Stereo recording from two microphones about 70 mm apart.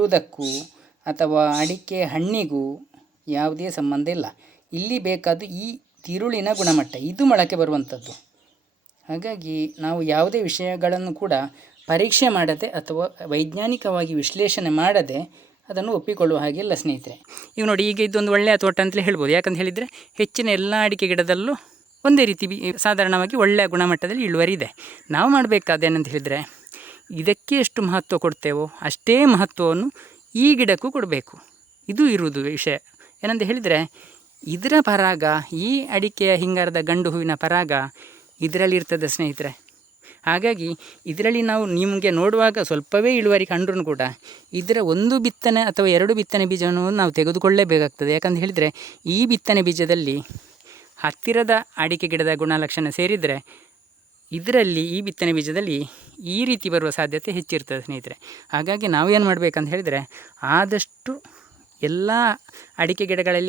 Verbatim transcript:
ಕ್ಕೂ ಅಥವಾ ಅಡಿಕೆ ಹಣ್ಣಿಗೂ ಯಾವುದೇ ಸಂಬಂಧ ಇಲ್ಲ. ಇಲ್ಲಿ ಬೇಕಾದ ಈ ತಿರುಳಿನ ಗುಣಮಟ್ಟ, ಇದು ಮೊಳಕೆ ಬರುವಂಥದ್ದು. ಹಾಗಾಗಿ ನಾವು ಯಾವುದೇ ವಿಷಯಗಳನ್ನು ಕೂಡ ಪರೀಕ್ಷೆ ಮಾಡದೆ ಅಥವಾ ವೈಜ್ಞಾನಿಕವಾಗಿ ವಿಶ್ಲೇಷಣೆ ಮಾಡದೆ ಅದನ್ನು ಒಪ್ಪಿಕೊಳ್ಳುವ ಹಾಗಿಲ್ಲ ಸ್ನೇಹಿತರೆ. ಈಗ ನೋಡಿ, ಈಗ ಇದೊಂದು ಒಳ್ಳೆಯ ತೋಟ ಅಂತಲೇ ಹೇಳ್ಬೋದು. ಯಾಕಂತ ಹೇಳಿದರೆ ಹೆಚ್ಚಿನ ಎಲ್ಲ ಅಡಿಕೆ ಗಿಡದಲ್ಲೂ ಒಂದೇ ರೀತಿ ಸಾಧಾರಣವಾಗಿ ಒಳ್ಳೆಯ ಗುಣಮಟ್ಟದಲ್ಲಿ ಇಳುವರಿ ಇದೆ. ನಾವು ಮಾಡಬೇಕಾದೇನಂತ ಹೇಳಿದರೆ, ಇದಕ್ಕೆ ಎಷ್ಟು ಮಹತ್ವ ಕೊಡ್ತೇವೋ ಅಷ್ಟೇ ಮಹತ್ವವನ್ನು ಈ ಗಿಡಕ್ಕೂ ಕೊಡಬೇಕು. ಇದು ಇರುವುದು ವಿಷಯ. ಏನಂತ ಹೇಳಿದರೆ, ಇದರ ಪರಾಗ, ಈ ಅಡಿಕೆಯ ಹಿಂಗಾರದ ಗಂಡು ಹೂವಿನ ಪರಾಗ ಇದರಲ್ಲಿರ್ತದೆ ಸ್ನೇಹಿತರೆ. ಹಾಗಾಗಿ ಇದರಲ್ಲಿ ನಾವು ನಿಮಗೆ ನೋಡುವಾಗ ಸ್ವಲ್ಪವೇ ಇಳುವರಿ ಕಂಡ್ರೂ ಕೂಡ ಇದರ ಒಂದು ಬಿತ್ತನೆ ಅಥವಾ ಎರಡು ಬಿತ್ತನೆ ಬೀಜವನ್ನು ನಾವು ತೆಗೆದುಕೊಳ್ಳಲೇಬೇಕಾಗ್ತದೆ. ಯಾಕಂತ ಹೇಳಿದರೆ, ಈ ಬಿತ್ತನೆ ಬೀಜದಲ್ಲಿ ಹತ್ತಿರದ ಅಡಿಕೆ ಗಿಡದ ಗುಣಲಕ್ಷಣ ಸೇರಿದರೆ ಇದರಲ್ಲಿ ಈ ಬಿತ್ತನೆ ಬೀಜದಲ್ಲಿ ಈ ರೀತಿ ಬರುವ ಸಾಧ್ಯತೆ ಹೆಚ್ಚಿರ್ತದೆ ಸ್ನೇಹಿತರೆ. ಹಾಗಾಗಿ ನಾವೇನು ಮಾಡಬೇಕಂತ ಹೇಳಿದರೆ, ಆದಷ್ಟು ಎಲ್ಲ ಅಡಿಕೆ ಗಿಡಗಳಲ್ಲಿ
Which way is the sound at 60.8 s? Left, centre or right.
Right.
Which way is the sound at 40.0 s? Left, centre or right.
Right.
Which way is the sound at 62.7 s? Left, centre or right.
Right.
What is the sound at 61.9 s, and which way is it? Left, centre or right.
Speech, right.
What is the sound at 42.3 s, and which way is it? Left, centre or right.
Speech, centre.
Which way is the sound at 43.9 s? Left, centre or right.
Right.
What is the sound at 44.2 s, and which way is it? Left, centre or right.
Speech, right.